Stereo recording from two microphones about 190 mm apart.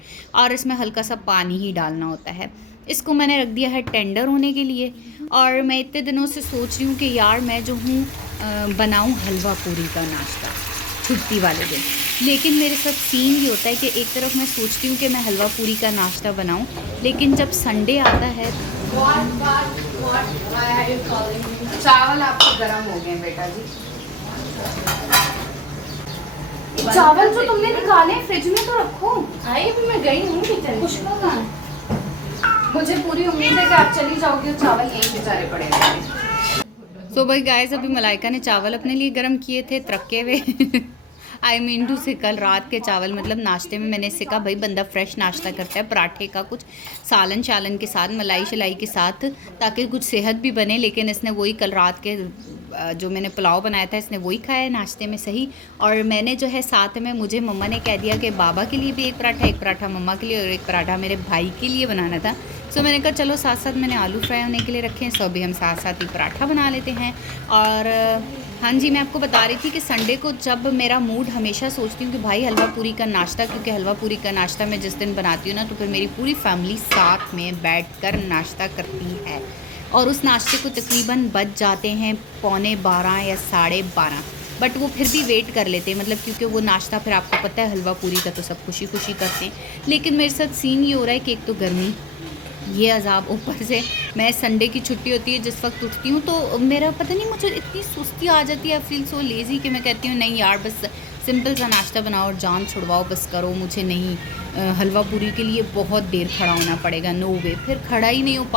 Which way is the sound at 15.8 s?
50° left (ahead or behind).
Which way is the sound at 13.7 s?
55° left (ahead or behind).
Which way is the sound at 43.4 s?
45° left (ahead or behind).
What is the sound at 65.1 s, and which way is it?
Speech, 45° left (ahead or behind).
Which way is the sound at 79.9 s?
40° left (ahead or behind).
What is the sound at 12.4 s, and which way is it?
A woman's voice, 45° left (ahead or behind).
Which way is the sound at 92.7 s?
45° left (ahead or behind).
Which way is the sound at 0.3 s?
40° left (ahead or behind).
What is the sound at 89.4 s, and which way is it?
Speech, 40° left (ahead or behind).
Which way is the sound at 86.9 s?
45° left (ahead or behind).